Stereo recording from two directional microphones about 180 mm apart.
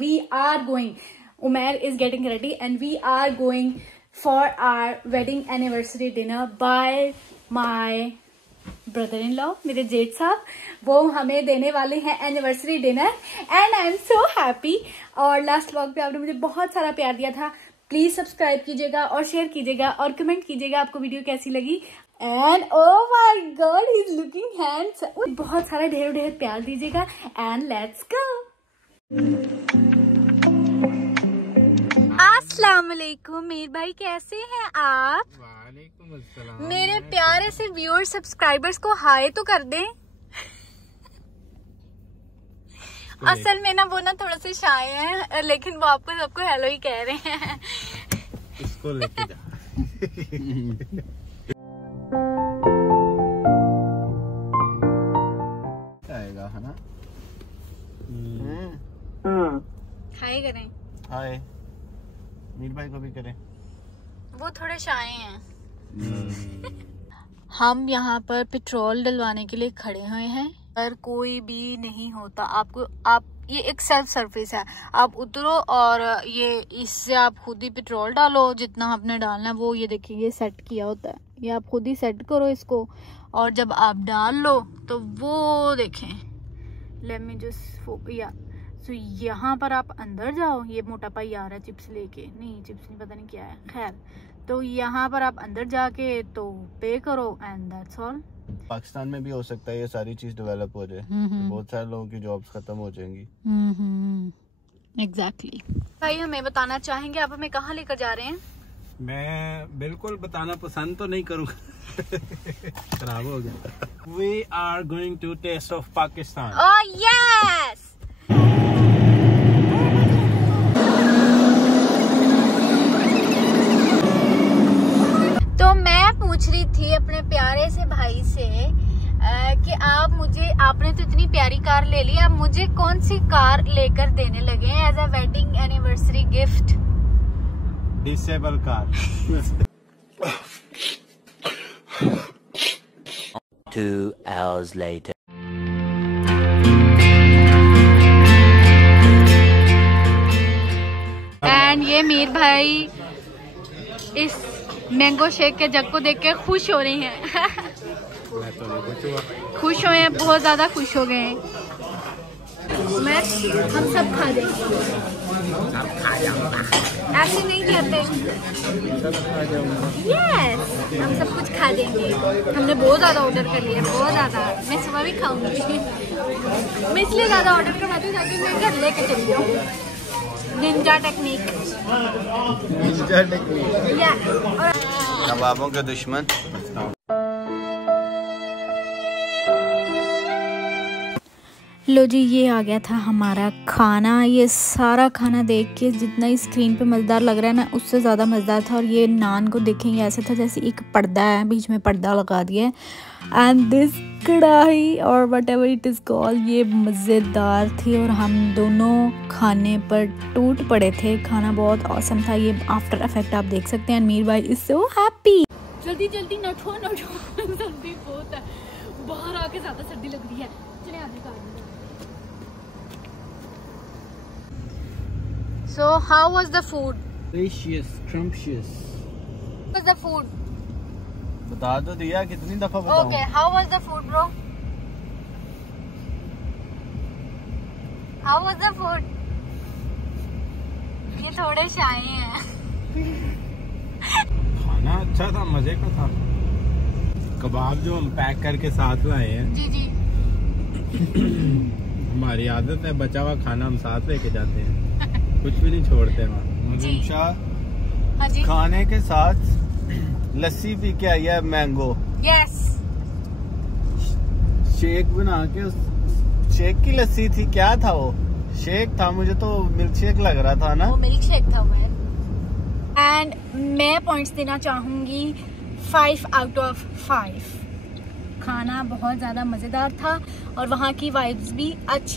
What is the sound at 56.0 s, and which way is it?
Music, centre (ahead or behind).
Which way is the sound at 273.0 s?
5° right (ahead or behind).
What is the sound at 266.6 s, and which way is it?
Speech, 45° left (ahead or behind).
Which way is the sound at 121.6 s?
10° left (ahead or behind).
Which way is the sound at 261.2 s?
5° left (ahead or behind).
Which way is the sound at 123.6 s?
Centre (ahead or behind).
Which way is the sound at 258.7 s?
5° left (ahead or behind).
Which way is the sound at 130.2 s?
10° left (ahead or behind).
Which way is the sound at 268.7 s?
50° left (ahead or behind).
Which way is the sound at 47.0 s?
Centre (ahead or behind).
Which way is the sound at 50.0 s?
Centre (ahead or behind).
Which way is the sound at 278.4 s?
5° right (ahead or behind).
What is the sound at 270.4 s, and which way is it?
Speech, 50° left (ahead or behind).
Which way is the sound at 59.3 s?
Centre (ahead or behind).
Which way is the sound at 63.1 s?
10° left (ahead or behind).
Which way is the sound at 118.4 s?
Centre (ahead or behind).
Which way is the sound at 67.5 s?
25° left (ahead or behind).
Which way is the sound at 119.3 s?
Centre (ahead or behind).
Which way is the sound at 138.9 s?
Centre (ahead or behind).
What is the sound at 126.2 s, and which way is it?
Vehicle, 20° left (ahead or behind).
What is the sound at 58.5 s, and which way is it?
Vehicle, centre (ahead or behind).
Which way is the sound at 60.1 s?
55° left (ahead or behind).